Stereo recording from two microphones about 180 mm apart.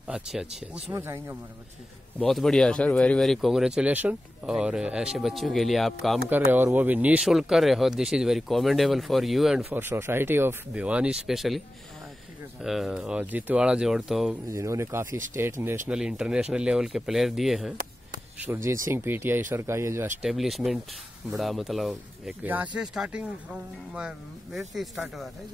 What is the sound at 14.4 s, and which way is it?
Speech, 15° right (ahead or behind).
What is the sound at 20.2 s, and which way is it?
Speech, centre (ahead or behind).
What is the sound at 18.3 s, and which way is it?
Speech, 10° right (ahead or behind).